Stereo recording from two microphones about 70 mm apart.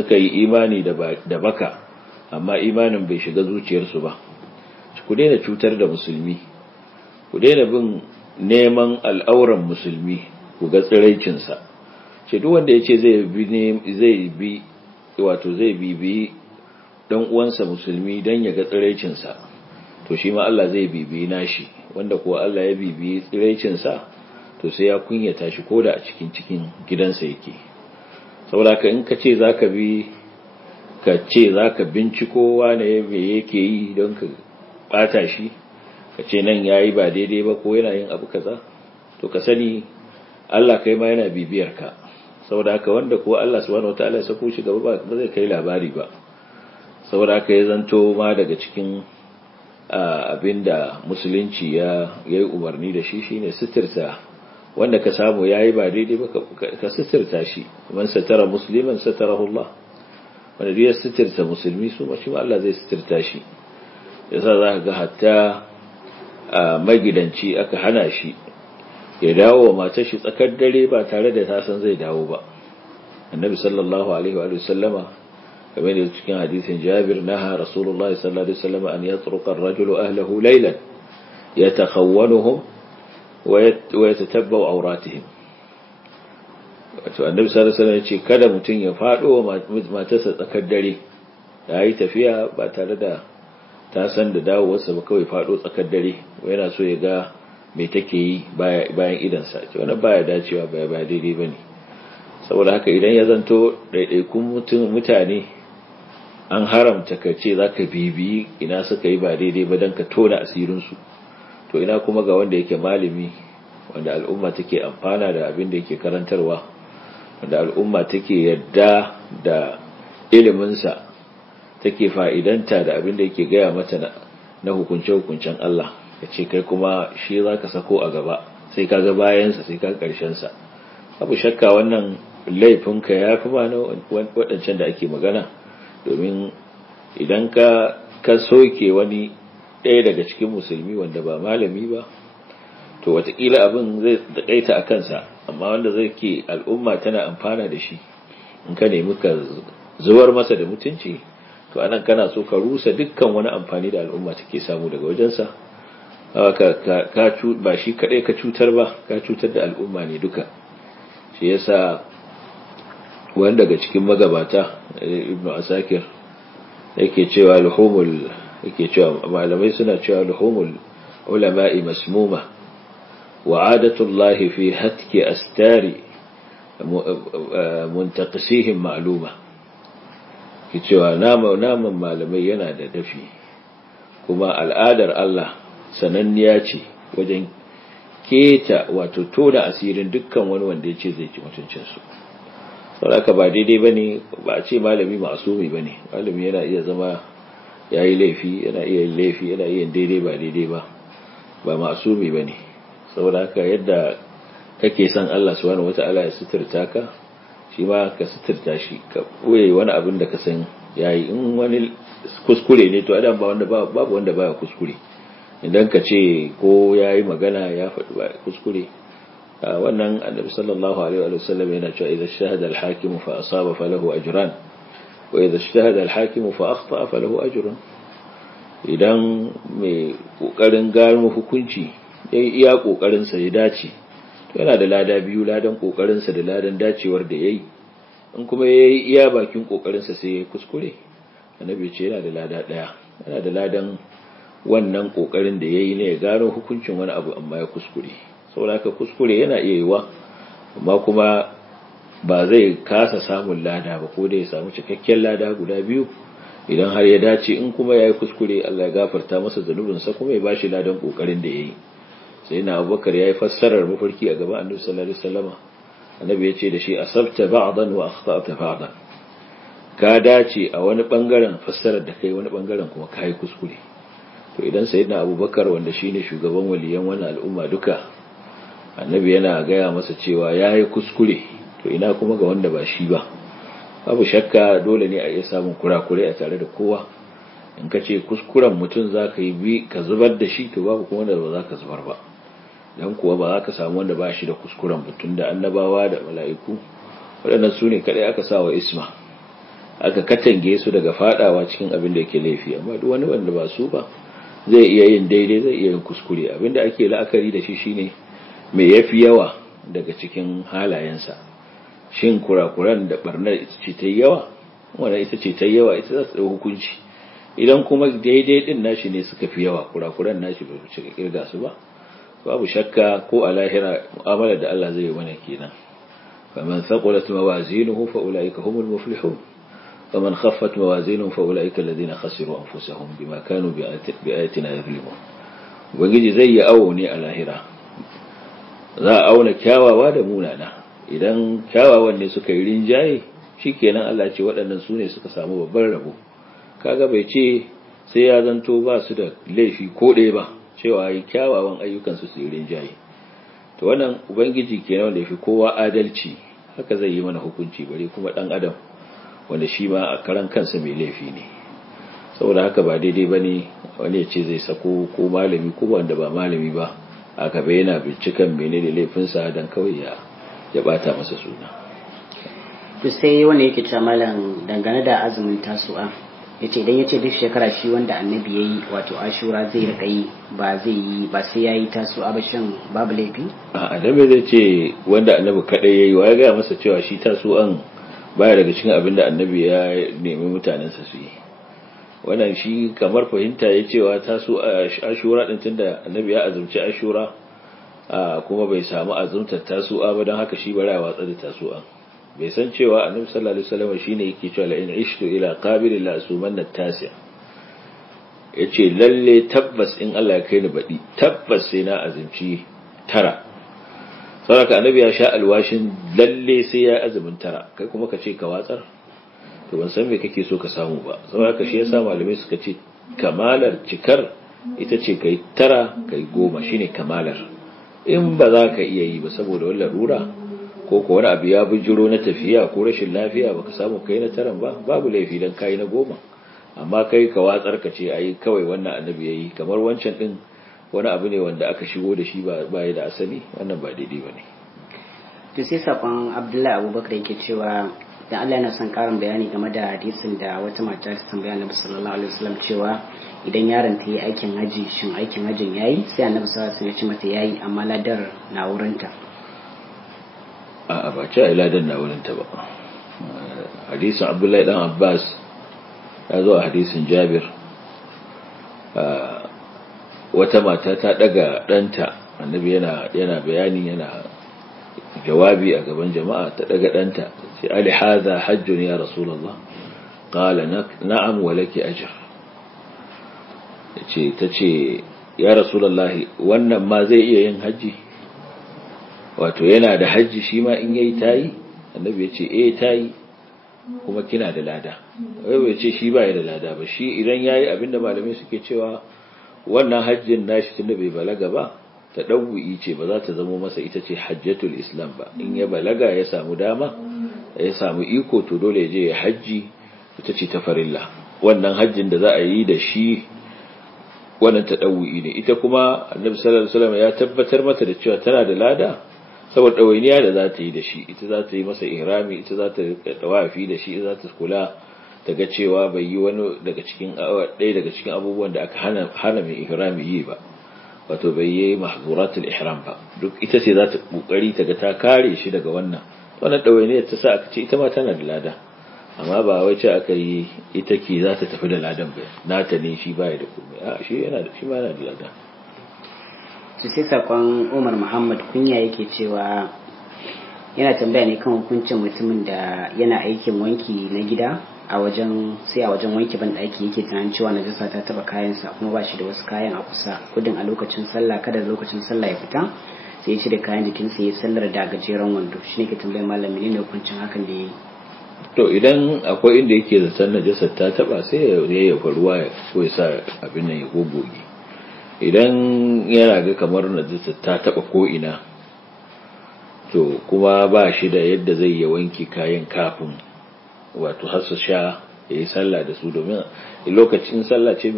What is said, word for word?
suka yi imani da baka amma imanin bai shiga zuciyarsu ba, ku daina cutar da musulmi, ku daina bin neman al'auran musulmi ku ga tsiraicinsa. Ce duk wanda ya ce zai bi zai bi wato zai bibi dan uwansa musulmi dan ya ga tsiraicinsa, to shi ma Allah zai bibi nashi, wanda kuwa Allah ya bibi tsiraicinsa to sai ya kunyata shi koda a cikin cikin gidansa yake. Saboda ka in ka ce zaka bi ka ce zaka binciko wane me yake yi don ka bata shi, ka ce nan yayi ba daidai ba ko yana yin abu kaza, to ka sani Allah kai ma yana bibiyar ka. Saboda haka wanda ko Allah subhanahu wataala ya sako shi gaba ba zai kai labari ba. Saboda haka ya zanto ma daga cikin abinda musulunci ya yayi umarni da shi shine sitirta wanda ka samu yayi ba daidai ba ka sitirta shi. Man satara musliman satarahu Allah, wanda ya sitirta musulmi su ma shi Allah zai sitirta shi. Yasa zaka ga hatta magidanci aka hana shi ya dawo wa matar shi tsakar dare ba tare da ta san zai dawo ba. Annabi sallallahu alaihi wa sallama kamar da cikin hadisin Jabir, naha Rasulullahi sallallahu alaihi wasallam an yatruqa ar-rajulu ahlihi laylan yatakhawwanuhum wa yatatabba'u awratihim. Wato Annabi sallallahu alaihi wasallam ya ce kada mutun ya fado wa matarsa tsakar dare, yayi tafiya ba tare da ta san da dawowarsa ba, kawai fado tsakar dare yana so ya ga me take yi bayan idansa. Ce wannan baya dacewa, baya ba daidai bane. Saboda haka idan ya zanto daidaikun mutane an haramta ka ce zaka bibi ina suka yi ba daidai ba dan ka tona asirin su, to ina kuma ga wanda yake malami, wanda al'umma take amfana da abin da yake karantarwa, wanda al'umma take yadda da ilimin sa, take fa'idanta da abin da yake gaya mata na hukunce-hukuncen Allah. Ya ce kai kuma shi za ka sako a gaba, sai ka ga bayansa sai ka ƙarshensa. Abu shakka wannan laifinka ya fi ma na waɗancan da ake magana, domin idan ka ka soke wani ɗaya daga cikin musulmi wanda ba malami ba, to watakila abin zai taƙaita a kansa, amma wanda zai ke al'umma tana amfana da shi, in ka nemi ka zuwar masa da mutunci, to anan kana so ka rusa dukkan wani amfani da al'umma take samu daga wajensa. ka ba shi kadai ka cutar ba, ka cutar da al'umma ne duka. Shi yasa wani daga cikin magabata Ibn Asakir yake cewa luhumul yake cewa malamai suna cewa luhumul ulama'i masmuma وعادة الله في هتك أستار منتقسيهم معلومة كتوا نام نام malamai yana da dafi kuma al'adar Allah sananniya ce wajen keta wato tona asirin dukkan wani wanda yace zai ci mutuncin su saboda ba daidai bane ba a ce malami ma'sumi bane malami yana iya zama yayi laifi yana iya laifi yana iya daidai ba daidai ba ba ma'sumi bane saboda haka yadda kake san Allah subhanahu wataala ya suturta ka shi ma ka suturta shi ka koyi wani abin da ka san yayi in wani kuskure ne to adam ba wanda babu wanda baya kuskure idan ka ce ko yayi magana ya faɗi ba kuskure wannan annabi sallallahu alaihi wa sallam yana cewa idza shahada al-hakim fa asaba falahu ajran wa idza shahada al-hakim fa akhta falahu ajrun idan mai kokarin gano hukunci yayi iya kokarin sa ya dace to yana da lada biyu ladan kokarin sa da ladan dacewar da yayi in kuma yayi iya bakin kokarin sa sai ya kuskure annabi ce yana da lada daya yana da ladan wannan kokarin da yayi ne ya gano hukuncin wani abu amma ya kuskure saboda haka kuskure yana iya yiwa amma kuma ba zai kasa samun lada ba ko da ya samu cikakken lada guda biyu idan har ya dace in kuma yayi kuskure Allah ya gafarta masa zanubin sa kuma ya bashi ladan kokarin da yayi sai na Abubakar yayi fassarar mafarki a gaban Annabi sallallahu alaihi wasallam annabi ya ce da shi asabta ba'dan wa akhta'ta ba'dan ka dace a wani bangaren fassarar da kai wani bangaren kuma kai kuskure to idan sayyidina Abubakar wanda shine shugaban waliyan wannan al'umma duka annabi yana gaya masa cewa yayi kuskure to ina kuma ga wanda ba shi ba babu shakka dole ne a iya samun kurakure a tare da kowa in ka ce kuskuren mutum zaka yi bi ka zubar da shi to babu kuma wanda ba za ka zubar ba dan kuwa ba za ka samu wanda ba shi da kuskuren mutum da annabawa da mala'iku waɗannan su ne kadai aka sa wa isma aka katange su daga fadawa cikin abin da yake laifi amma duk wani wanda ba su ba zai iya yin daidai zai iya yin kuskure abinda ake la'akari da shi shine me yafi yawa daga cikin halayensa shin kurakuran da barnar ita ce ta yawa, wanda ita ce ta yawa ita za ta ɗau hukunci. Idan kuma daidai din nashi ne suka fi yawa, kurakuran nashi bai fice ga kirga su ba, babu shakka ko a lahira mu'amalar da Allah zai yi mana kenan. faman thaqulat mawazinuhu fa ulaika humul muflihun waman khaffat mawazinuhu fa ulaika alladhina khasiru anfusahum bima kanu bi ayatina yadhlimun. Ubangiji zai yi awo ne a lahira, za a auna kyawawa da munana. Idan kyawawan ne suka yi rinjaye, shikenan Allah ce waɗannan su ne suka samu babban rabo. Kaga bai ce sai ya zanto ba su da laifi ko ɗaya ba, cewa yi kyawawan ayyukansu su yi rinjaye. To wannan Ubangiji kenan wanda ya fi kowa adalci, haka zai yi mana hukunci, bare kuma ɗan adam wanda shi ma a karan kansa mai laifi ne. Saboda haka ba daidai ba ne wani ya ce zai sako ko malami ko wanda ba malami ba, a gaba yana binciken menene laifinsa don kawai ya ya bata masa suna. To sai wanda yake cewa malam dangane da azumin tasu'a, yace idan yace duk shekara shi wanda annabi yayi wato ashura zai rika yi, ba zai yi ba sai yayi tasu'a ba, shin babu laifi? A annabi zai ce wanda annabi kadai yayi, wa ya ga masa cewa shi tasu'an baya daga cikin abin da annabi ya nemi mutanen sa su yi. Wannan shi kamar fahimta ya cewa tasu'a ashura din tunda annabi ya azumci ashura kuma bai samu azumtar tasu'a ba, don haka shi bara ya watsa da tasu'a. Bai san cewa annabi sallallahu alaihi wasallam shine yake cewa la in ishtu ila qabil la asumanna tasi', yace lalle tabbas in Allah ya kai ni badi tabbas sai na azumci tara. Saboda annabi ya sha alwashin lalle sai ya azumin tara, kai kuma ka ce ka watsar, to ban san me kake so ka samu ba. Saboda shi yasa malamai suka ce kamalar cikar ita ce kai tara kai goma, shine kamalar. In ba za ka iya yi ba saboda wannan rura ko ko wani abu ya bujiro na tafiya ko rashin lafiya baka samu kai na taran ba, babu laifi dan kai na goma. Amma kai ka watsar ka ce ai kawai wannan annabi yayi, kamar wancan din wani abu ne wanda aka shigo da shi ba ba da asali, wannan ba daidai bane. To sai sakon Abdullahi Abubakar yake cewa dan Allah yana son karin bayani game da hadisin da wata mata ta tambaya Annabi sallallahu alaihi wasallam cewa idan yaron ta yi aikin haji shin aikin hajin yayi, sai Annabi sallallahu alaihi wasallam ya ce mata yayi amma ladar na wurinta. A'a ba ce ladan na wurinta ba. Hadisin Abdullahi dan Abbas ya zo a hadisin Jabir, wata mata ta daga danta, Annabi yana yana bayani yana jawabi a gaban jama'a, ta daga danta sai ali hadha hajjun ya rasulullah, qala na'am wa laki ajr. yace tace ya rasulullah wannan ma zai iya yin haji, wato yana da haji shi ma in yayi tayi? Annabi yace eh tayi kuma kina da lada. wai bai ce shi ba ya da lada ba, shi idan yayi abinda malamai suke cewa wannan hajjin nashi tunda bai balaga ba ta ɗauwi ce, ba za ta zama masa ita ce hajjatul islam ba. In ya balaga ya samu dama ya samu iko to dole ya je ya hajji, ita ce ta farilla. Wannan hajjin da za a yi da shi wannan ta ɗauwi ne. Ita kuma annabi sallallahu alaihi wasallam ya tabbatar mata da cewa tana da lada saboda ɗawainiya da za ta yi da shi. Ita za ta yi masa ihrami, ita za ta tawafi da shi, za ta kula ta ga cewa bai yi wani daga cikin ɗaya daga cikin abubuwan da aka hana hana mai ihrami yi ba, wato bai yi mahzuratul ihram ba. Duk ita ce za ta kokari ta ga ta kare shi daga wannan wannan dawainiyar ta sa aka ce ita ma tana da lada, amma ba wai ce aka yi ita ke za ta tafi da ladan ba, nata ne shi baya da komai. a shi yana da shi ma yana da lada. Su sai sakon Umar Muhammad Kunya yake cewa yana tambaya ne kan hukuncin mutumin da yana aikin wanki na gida a wajen sai a wajen wanki ban daki yake tunanin cewa najasa ta taba kayansa kuma ba shi da wasu kayan a kusa, gudun a lokacin sallah kada lokacin sallah ya fita sai ya cire kayan jikinsa ya sallar da gajeren wando. shi ne ke tambayar malami ne hukuncin hakan da yayi. To idan akwai inda yake zaton najasa ta taba sai ya yayyafa ruwa ya ko ya sa abin nan ya gogoge. Idan yana ga kamar najasa ta taba ko ina to kuma ba shi da yadda zai ya wanki kayan kafin wato har su sha ya yi sallah da su, domin lokacin sallah ce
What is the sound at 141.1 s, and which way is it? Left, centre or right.
A man's voice, centre.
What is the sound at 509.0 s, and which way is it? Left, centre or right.
A man's voice, left.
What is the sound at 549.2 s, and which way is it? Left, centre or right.
Speech, right.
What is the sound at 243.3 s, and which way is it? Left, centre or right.
A man's voice, centre.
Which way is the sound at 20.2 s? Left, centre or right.
Centre.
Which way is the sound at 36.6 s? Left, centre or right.
Centre.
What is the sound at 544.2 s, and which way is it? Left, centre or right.
Speech, left.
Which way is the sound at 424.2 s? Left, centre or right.
Centre.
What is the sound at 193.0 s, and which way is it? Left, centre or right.
Speech, left.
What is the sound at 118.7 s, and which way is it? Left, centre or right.
Speech, centre.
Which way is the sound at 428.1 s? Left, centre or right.
Left.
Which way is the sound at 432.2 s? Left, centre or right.
Left.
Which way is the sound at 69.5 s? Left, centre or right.
Centre.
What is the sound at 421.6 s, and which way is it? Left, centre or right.
A man's voice, left.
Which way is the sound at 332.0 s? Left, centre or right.
Left.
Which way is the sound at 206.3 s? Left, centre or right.
Left.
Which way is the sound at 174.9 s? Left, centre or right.
Left.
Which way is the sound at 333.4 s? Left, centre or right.
Centre.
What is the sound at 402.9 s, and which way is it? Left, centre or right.
Speech, centre.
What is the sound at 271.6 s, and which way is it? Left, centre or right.
Speech, left.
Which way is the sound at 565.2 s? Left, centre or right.
Centre.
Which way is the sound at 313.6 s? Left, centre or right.
Left.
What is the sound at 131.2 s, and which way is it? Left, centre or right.
Speech, centre.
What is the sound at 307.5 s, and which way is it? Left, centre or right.
Speech, left.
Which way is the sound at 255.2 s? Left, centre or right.
Centre.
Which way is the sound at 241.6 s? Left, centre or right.
Left.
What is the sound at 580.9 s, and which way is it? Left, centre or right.
A man's voice, left.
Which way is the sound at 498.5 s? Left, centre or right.
Centre.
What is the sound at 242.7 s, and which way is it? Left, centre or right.
Speech, left.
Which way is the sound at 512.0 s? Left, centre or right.
Left.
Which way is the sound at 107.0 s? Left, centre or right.
Left.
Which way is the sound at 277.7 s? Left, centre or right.
Left.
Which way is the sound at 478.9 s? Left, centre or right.
Left.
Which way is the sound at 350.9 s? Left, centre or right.
Centre.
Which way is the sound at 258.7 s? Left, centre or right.
Centre.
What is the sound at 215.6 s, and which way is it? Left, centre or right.
Speech, left.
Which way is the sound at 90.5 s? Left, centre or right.
Centre.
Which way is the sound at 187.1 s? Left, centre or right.
Centre.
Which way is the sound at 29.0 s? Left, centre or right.
Left.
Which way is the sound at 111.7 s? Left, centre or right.
Centre.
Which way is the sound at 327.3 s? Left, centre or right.
Left.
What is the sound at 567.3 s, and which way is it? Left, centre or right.
Speech, right.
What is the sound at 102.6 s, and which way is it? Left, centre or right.
A man's voice, centre.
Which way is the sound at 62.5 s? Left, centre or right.
Left.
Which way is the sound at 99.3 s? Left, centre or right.
Left.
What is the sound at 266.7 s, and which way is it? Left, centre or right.
Speech, left.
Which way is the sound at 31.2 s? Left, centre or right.
Left.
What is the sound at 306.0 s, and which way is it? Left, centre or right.
Speech, left.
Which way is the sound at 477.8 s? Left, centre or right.
Left.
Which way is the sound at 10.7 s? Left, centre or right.
Left.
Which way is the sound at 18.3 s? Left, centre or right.
Left.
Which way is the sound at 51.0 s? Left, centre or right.
Left.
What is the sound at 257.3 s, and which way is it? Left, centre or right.
Speech, left.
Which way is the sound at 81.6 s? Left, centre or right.
Left.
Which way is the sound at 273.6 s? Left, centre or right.
Left.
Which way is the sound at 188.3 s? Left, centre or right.
Centre.